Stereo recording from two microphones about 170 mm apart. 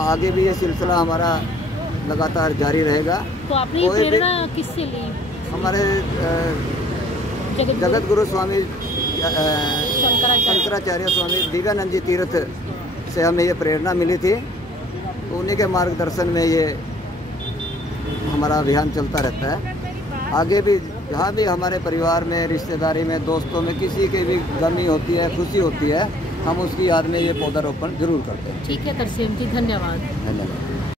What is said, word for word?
आगे भी ये सिलसिला हमारा लगातार जारी रहेगा। तो आपने प्रेरणा किससे ली? हमारे जगत गुरु स्वामी शंकराचार्य स्वामी दिव्यानंद जी तीर्थ से हमें ये प्रेरणा मिली थी। उन्हीं के मार्गदर्शन में ये हमारा अभियान चलता रहता है। आगे भी जहाँ भी हमारे परिवार में, रिश्तेदारी में, दोस्तों में किसी की भी गमी होती है, खुशी होती है, हम उसकी याद में ये पौधारोपण जरूर करते हैं। ठीक है तरसेम जी, धन्यवाद। धन्यवाद।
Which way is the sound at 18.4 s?
20° left (ahead or behind).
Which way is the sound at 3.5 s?
35° left (ahead or behind).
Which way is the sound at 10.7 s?
20° left (ahead or behind).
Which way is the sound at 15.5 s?
20° left (ahead or behind).